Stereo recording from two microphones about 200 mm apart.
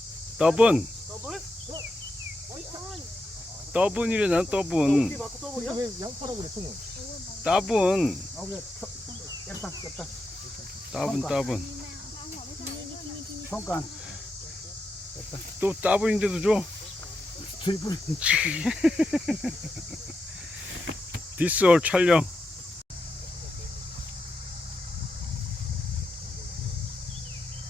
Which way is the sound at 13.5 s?
10° left (ahead or behind).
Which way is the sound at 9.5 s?
10° left (ahead or behind).